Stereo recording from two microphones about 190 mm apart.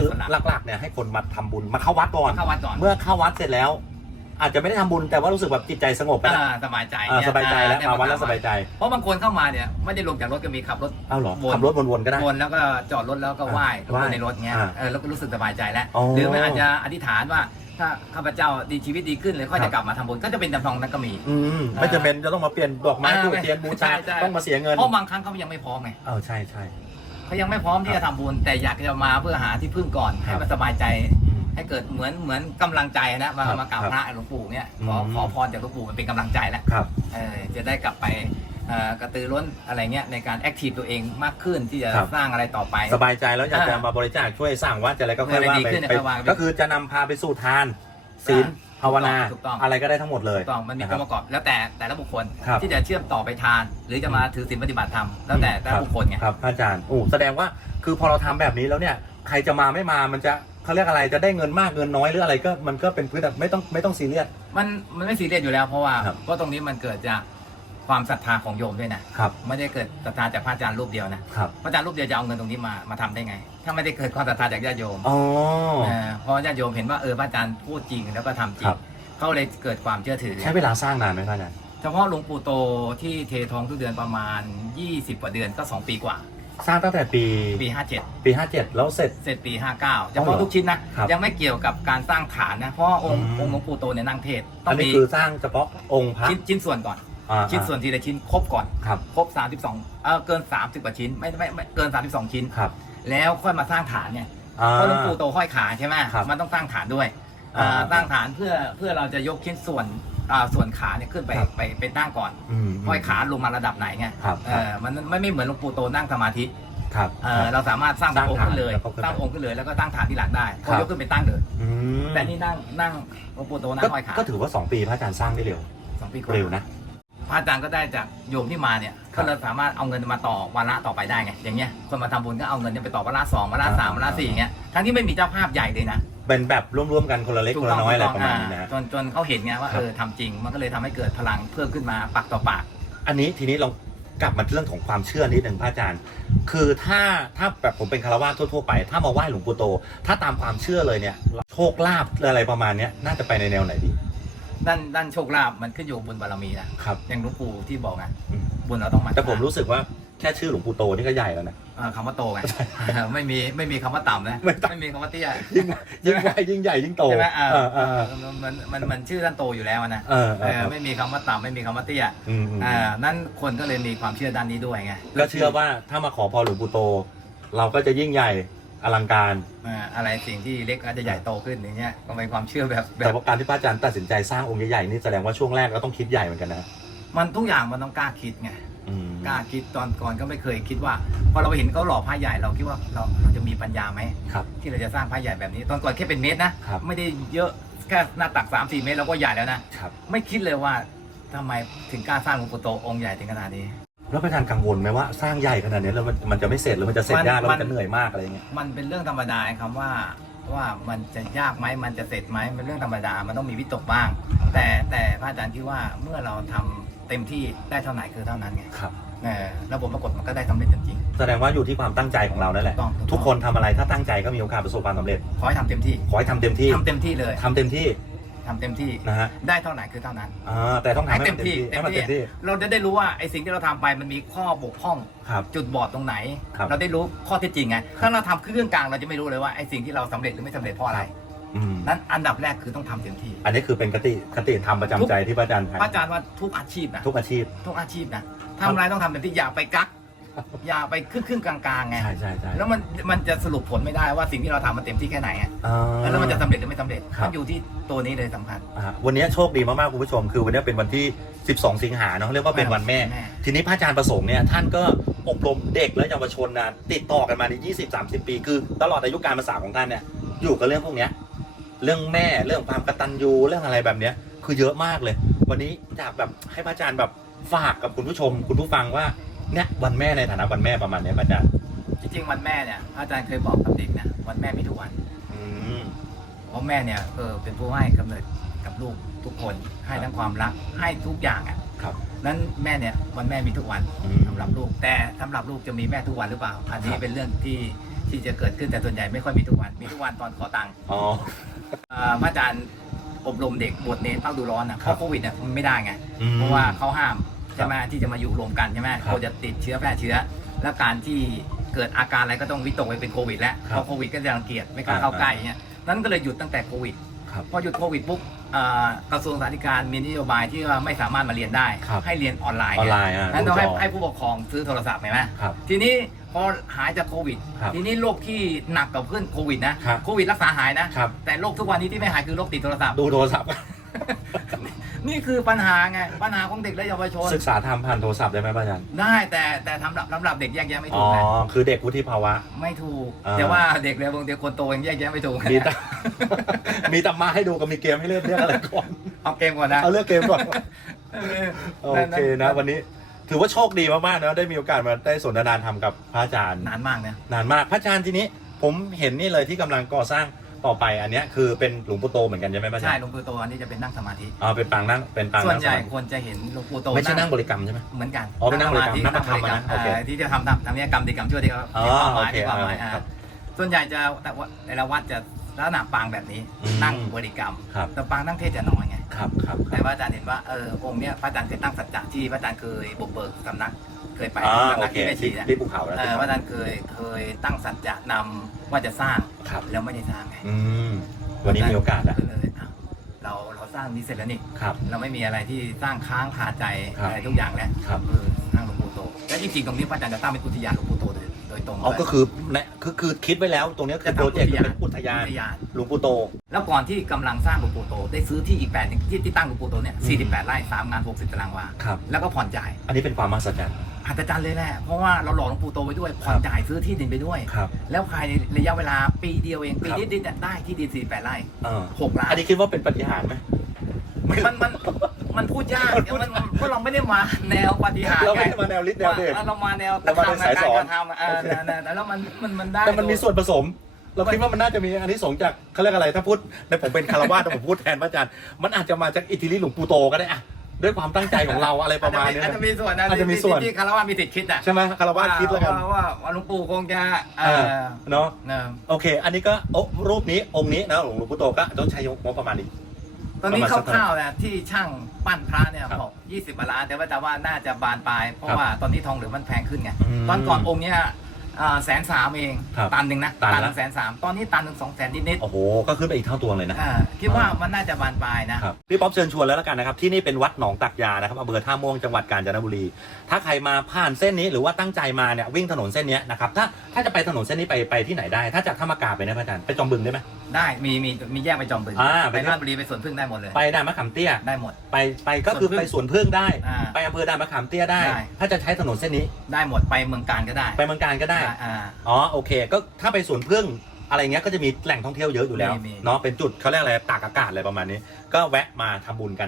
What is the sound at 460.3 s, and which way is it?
A man's voice, centre (ahead or behind).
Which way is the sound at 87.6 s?
Centre (ahead or behind).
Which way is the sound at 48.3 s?
5° right (ahead or behind).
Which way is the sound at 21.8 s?
15° right (ahead or behind).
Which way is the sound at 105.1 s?
Centre (ahead or behind).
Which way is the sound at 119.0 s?
Centre (ahead or behind).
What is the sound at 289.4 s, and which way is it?
A man's voice, centre (ahead or behind).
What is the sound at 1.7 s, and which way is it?
A man's voice, centre (ahead or behind).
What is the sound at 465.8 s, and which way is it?
A man's voice, 10° right (ahead or behind).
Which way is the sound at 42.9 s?
15° right (ahead or behind).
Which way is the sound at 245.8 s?
Centre (ahead or behind).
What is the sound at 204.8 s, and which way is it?
A man's voice, 15° right (ahead or behind).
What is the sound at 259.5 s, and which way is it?
A man's voice, 15° right (ahead or behind).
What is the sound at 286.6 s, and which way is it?
A man's voice, 5° left (ahead or behind).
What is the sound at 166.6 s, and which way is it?
A man's voice, 5° right (ahead or behind).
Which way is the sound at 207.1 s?
Centre (ahead or behind).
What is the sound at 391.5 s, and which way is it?
Speech, 5° right (ahead or behind).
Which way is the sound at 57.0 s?
15° right (ahead or behind).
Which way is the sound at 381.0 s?
5° left (ahead or behind).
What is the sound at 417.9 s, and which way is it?
Speech, centre (ahead or behind).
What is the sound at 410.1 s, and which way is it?
Speech, centre (ahead or behind).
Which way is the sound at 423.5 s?
35° left (ahead or behind).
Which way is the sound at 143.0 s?
5° right (ahead or behind).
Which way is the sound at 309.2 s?
Centre (ahead or behind).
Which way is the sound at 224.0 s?
10° right (ahead or behind).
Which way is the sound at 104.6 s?
10° right (ahead or behind).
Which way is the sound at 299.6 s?
Centre (ahead or behind).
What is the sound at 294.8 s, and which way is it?
A man's voice, 5° left (ahead or behind).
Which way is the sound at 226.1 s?
15° right (ahead or behind).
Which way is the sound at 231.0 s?
Centre (ahead or behind).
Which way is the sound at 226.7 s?
Centre (ahead or behind).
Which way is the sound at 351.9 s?
Centre (ahead or behind).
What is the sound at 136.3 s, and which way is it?
A man's voice, 15° right (ahead or behind).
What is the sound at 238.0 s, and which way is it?
A man's voice, centre (ahead or behind).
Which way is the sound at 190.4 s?
Centre (ahead or behind).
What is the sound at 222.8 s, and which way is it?
Speech, centre (ahead or behind).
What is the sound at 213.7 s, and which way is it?
A man's voice, centre (ahead or behind).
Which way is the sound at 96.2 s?
Centre (ahead or behind).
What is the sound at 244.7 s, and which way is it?
A man's voice, 10° right (ahead or behind).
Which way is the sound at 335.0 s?
Centre (ahead or behind).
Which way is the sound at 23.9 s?
Centre (ahead or behind).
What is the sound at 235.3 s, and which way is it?
Speech, centre (ahead or behind).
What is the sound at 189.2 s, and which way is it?
A man's voice, 5° left (ahead or behind).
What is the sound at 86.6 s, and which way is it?
Speech, 10° right (ahead or behind).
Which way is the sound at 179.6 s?
5° left (ahead or behind).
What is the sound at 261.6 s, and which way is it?
A man's voice, 5° right (ahead or behind).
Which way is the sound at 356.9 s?
5° right (ahead or behind).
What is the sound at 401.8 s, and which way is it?
A man's voice, 5° right (ahead or behind).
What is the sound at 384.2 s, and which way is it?
Speech, centre (ahead or behind).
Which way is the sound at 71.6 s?
Centre (ahead or behind).